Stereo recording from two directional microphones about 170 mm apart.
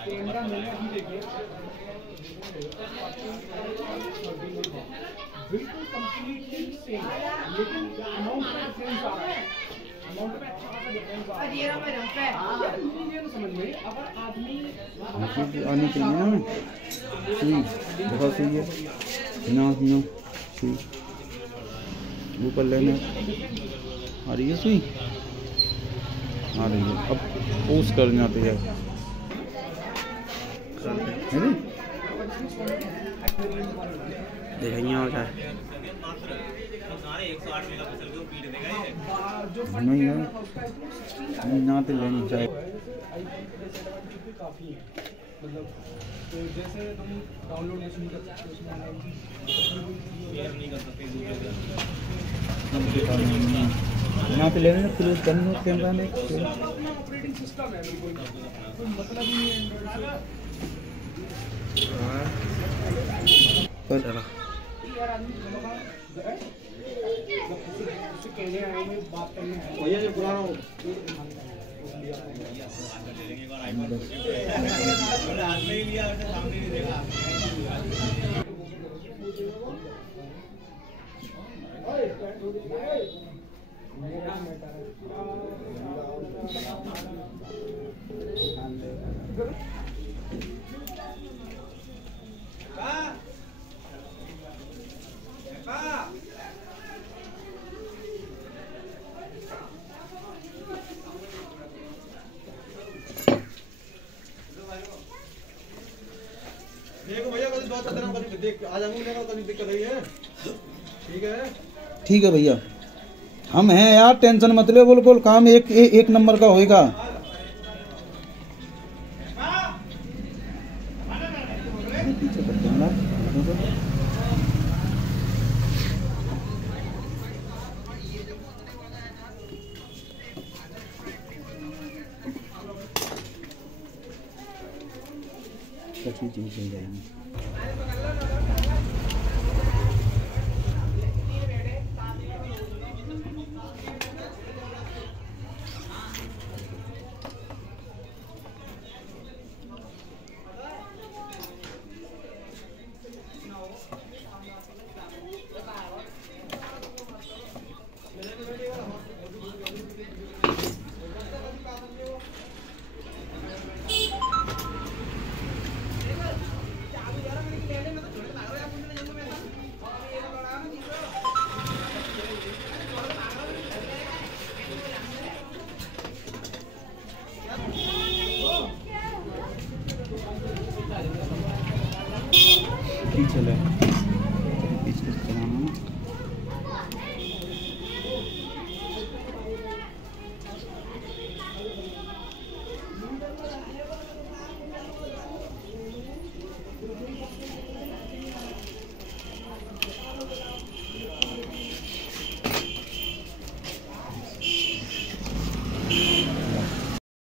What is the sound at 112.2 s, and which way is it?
Speech, 20° right (ahead or behind).